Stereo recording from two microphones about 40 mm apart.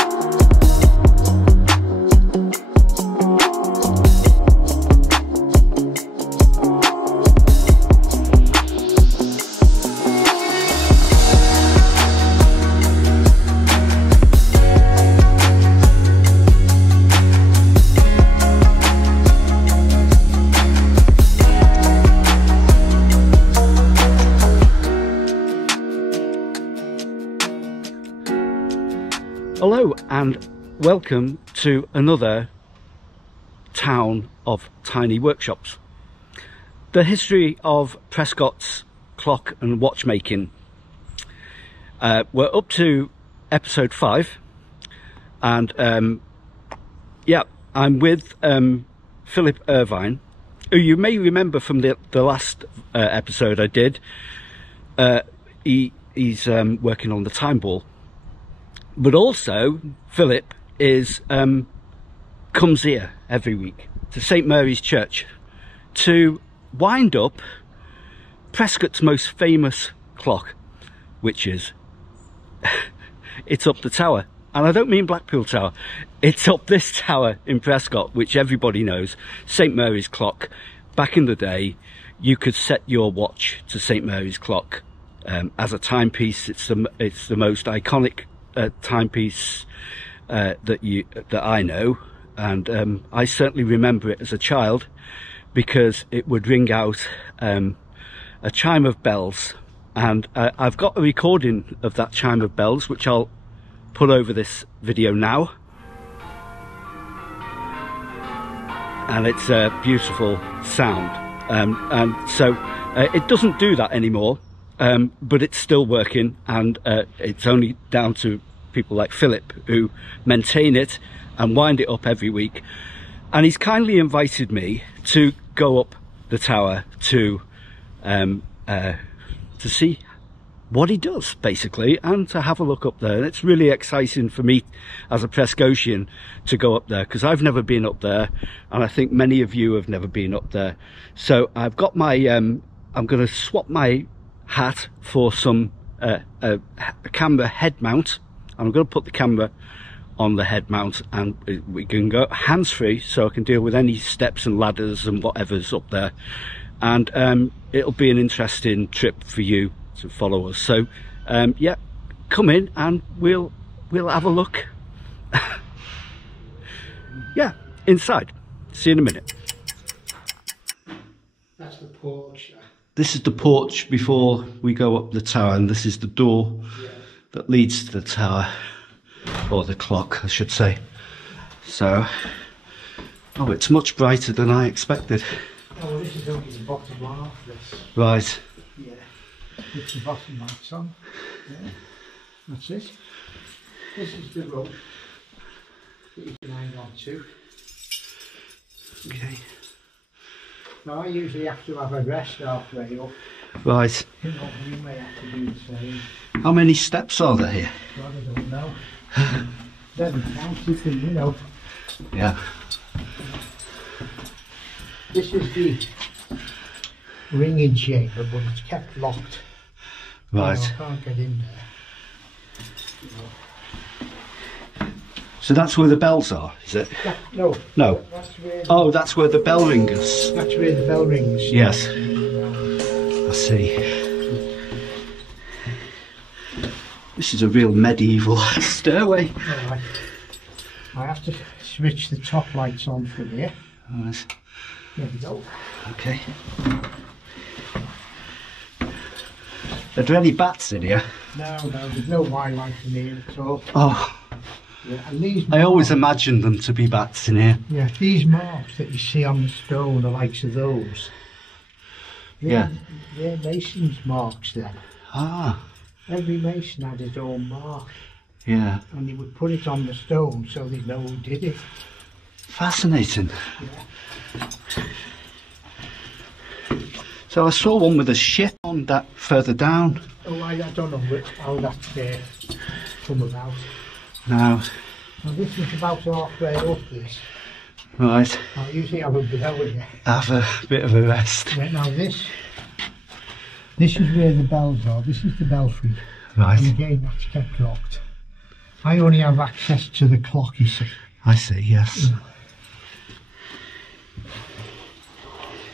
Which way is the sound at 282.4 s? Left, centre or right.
Left.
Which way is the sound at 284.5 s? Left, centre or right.
Left.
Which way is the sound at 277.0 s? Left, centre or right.
Left.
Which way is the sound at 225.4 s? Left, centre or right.
Centre.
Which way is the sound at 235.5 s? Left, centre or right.
Left.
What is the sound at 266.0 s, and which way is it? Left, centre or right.
Speech, left.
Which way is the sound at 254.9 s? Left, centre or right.
Left.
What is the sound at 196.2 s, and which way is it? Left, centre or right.
Speech, left.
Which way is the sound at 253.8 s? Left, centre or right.
Centre.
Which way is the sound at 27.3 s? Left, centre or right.
Centre.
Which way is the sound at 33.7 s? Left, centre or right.
Left.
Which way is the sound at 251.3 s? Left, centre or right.
Left.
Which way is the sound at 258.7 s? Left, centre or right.
Left.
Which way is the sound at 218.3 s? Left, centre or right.
Left.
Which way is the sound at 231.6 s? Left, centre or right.
Centre.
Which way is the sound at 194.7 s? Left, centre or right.
Left.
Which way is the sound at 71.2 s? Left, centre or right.
Left.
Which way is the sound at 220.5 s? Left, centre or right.
Centre.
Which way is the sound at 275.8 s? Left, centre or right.
Left.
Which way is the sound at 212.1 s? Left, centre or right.
Left.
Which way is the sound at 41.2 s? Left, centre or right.
Left.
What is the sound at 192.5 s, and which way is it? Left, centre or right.
Speech, left.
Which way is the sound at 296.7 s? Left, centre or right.
Left.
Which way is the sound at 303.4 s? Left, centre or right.
Left.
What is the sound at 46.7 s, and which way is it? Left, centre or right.
Chop, left.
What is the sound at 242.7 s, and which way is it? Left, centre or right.
Speech, left.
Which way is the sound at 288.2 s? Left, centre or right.
Centre.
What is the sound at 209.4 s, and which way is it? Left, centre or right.
Speech, left.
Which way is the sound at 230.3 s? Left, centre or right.
Left.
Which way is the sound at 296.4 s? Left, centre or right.
Centre.